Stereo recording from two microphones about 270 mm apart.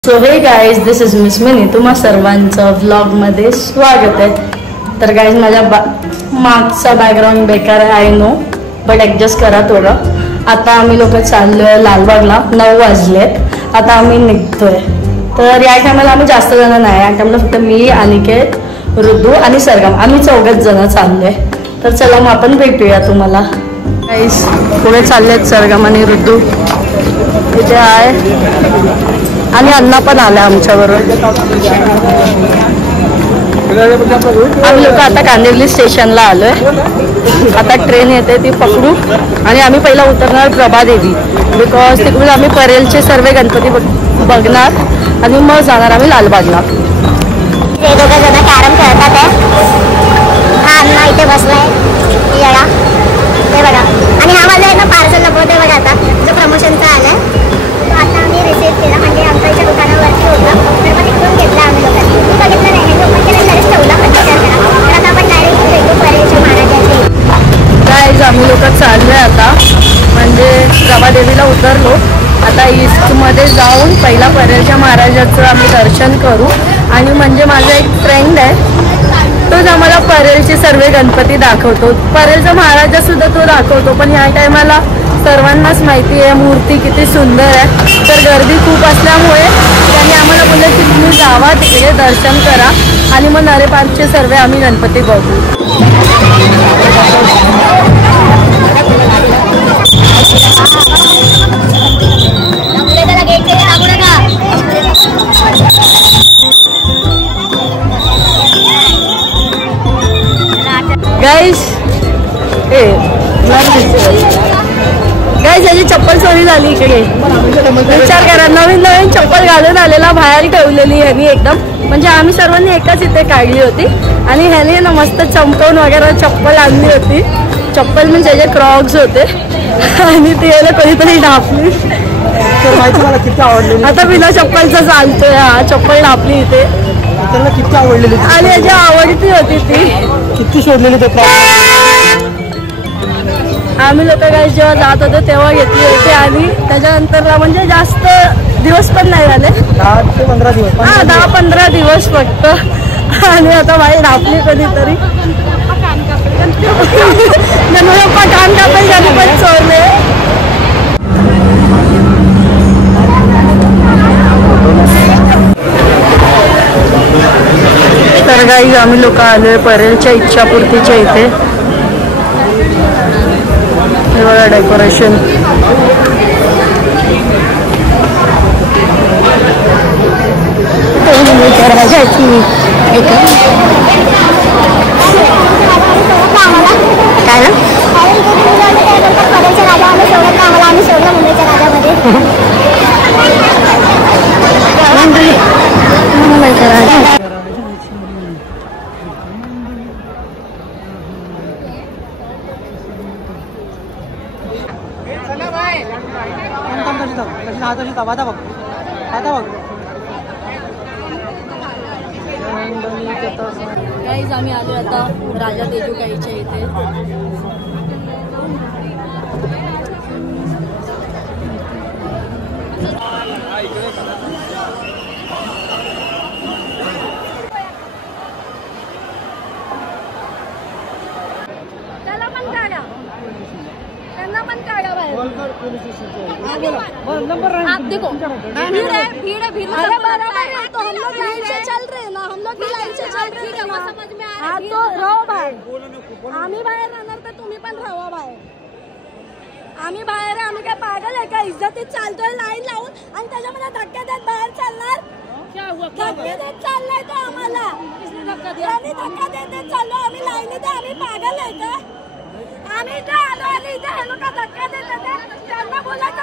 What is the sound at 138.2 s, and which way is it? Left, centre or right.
Speech, centre.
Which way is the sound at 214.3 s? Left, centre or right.
Right.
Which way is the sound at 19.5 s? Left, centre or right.
Centre.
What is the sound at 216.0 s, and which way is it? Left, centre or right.
Speech, right.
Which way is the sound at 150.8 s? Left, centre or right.
Centre.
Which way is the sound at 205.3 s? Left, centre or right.
Centre.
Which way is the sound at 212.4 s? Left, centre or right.
Centre.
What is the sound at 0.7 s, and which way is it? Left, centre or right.
A woman's voice, centre.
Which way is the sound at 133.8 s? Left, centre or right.
Centre.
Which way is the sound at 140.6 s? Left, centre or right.
Left.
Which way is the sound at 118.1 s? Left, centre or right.
Centre.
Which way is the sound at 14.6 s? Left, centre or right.
Centre.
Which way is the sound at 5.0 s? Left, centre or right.
Centre.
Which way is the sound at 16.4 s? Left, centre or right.
Centre.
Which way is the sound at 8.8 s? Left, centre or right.
Centre.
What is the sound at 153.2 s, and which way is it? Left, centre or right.
Speech, centre.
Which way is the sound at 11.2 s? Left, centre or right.
Centre.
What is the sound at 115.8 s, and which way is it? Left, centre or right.
Speech, centre.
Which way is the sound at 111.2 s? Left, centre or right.
Centre.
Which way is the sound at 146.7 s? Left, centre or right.
Centre.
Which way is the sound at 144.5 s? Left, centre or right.
Centre.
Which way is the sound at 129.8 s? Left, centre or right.
Centre.